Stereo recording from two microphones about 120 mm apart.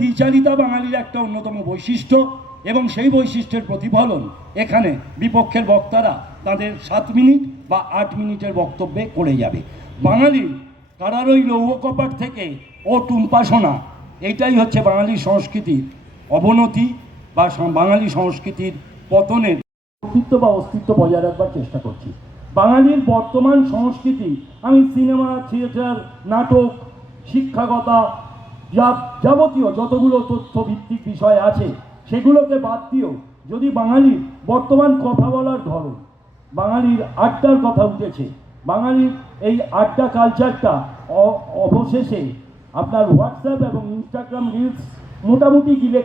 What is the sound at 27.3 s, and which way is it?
A man's voice, 10° right (ahead or behind).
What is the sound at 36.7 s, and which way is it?
A man's voice, 15° right (ahead or behind).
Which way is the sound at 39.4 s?
15° right (ahead or behind).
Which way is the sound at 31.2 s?
20° right (ahead or behind).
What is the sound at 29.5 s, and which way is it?
A man's voice, 15° right (ahead or behind).